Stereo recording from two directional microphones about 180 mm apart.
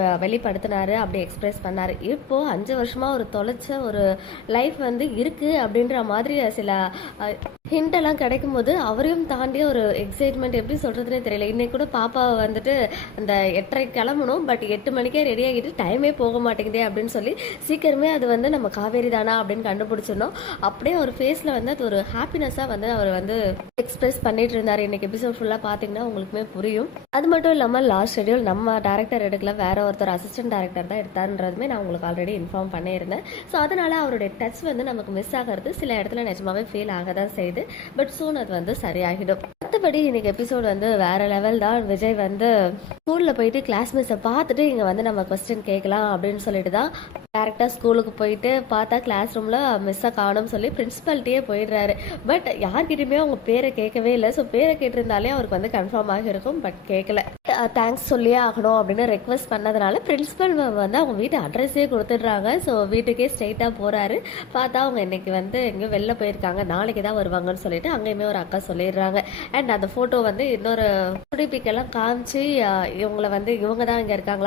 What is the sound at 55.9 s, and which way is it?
A woman's voice, 35° left (ahead or behind).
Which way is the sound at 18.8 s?
35° left (ahead or behind).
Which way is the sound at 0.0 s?
35° left (ahead or behind).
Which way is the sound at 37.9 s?
30° left (ahead or behind).